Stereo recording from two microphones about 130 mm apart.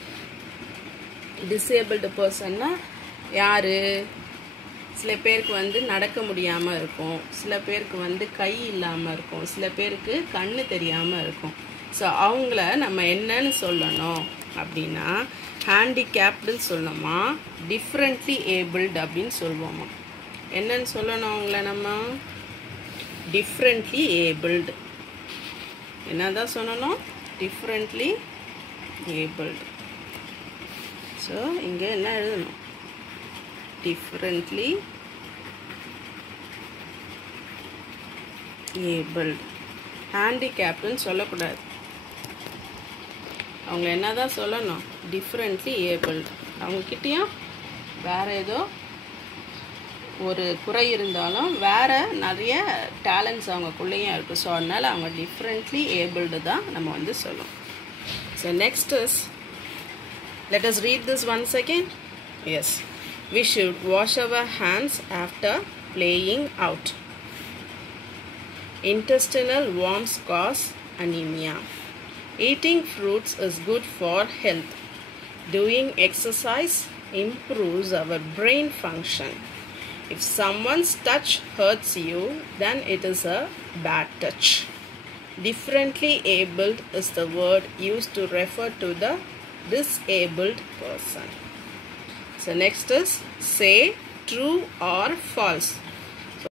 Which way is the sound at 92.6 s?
10° right (ahead or behind).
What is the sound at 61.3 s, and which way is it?
A woman's voice, 10° right (ahead or behind).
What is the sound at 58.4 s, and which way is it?
A woman's voice, 10° right (ahead or behind).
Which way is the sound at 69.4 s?
5° right (ahead or behind).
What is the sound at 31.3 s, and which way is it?
Speech, 15° right (ahead or behind).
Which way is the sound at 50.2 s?
20° right (ahead or behind).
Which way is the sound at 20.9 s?
Centre (ahead or behind).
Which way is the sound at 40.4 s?
5° right (ahead or behind).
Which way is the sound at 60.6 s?
30° right (ahead or behind).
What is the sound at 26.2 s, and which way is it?
Speech, 5° right (ahead or behind).